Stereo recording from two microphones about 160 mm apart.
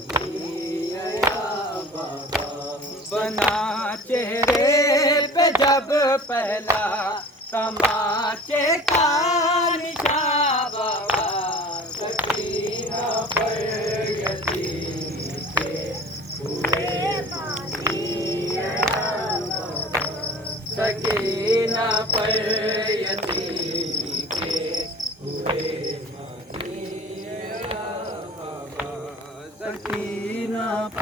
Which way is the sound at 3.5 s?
5° left (ahead or behind).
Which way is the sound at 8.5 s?
20° left (ahead or behind).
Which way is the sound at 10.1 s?
45° left (ahead or behind).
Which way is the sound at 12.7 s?
30° left (ahead or behind).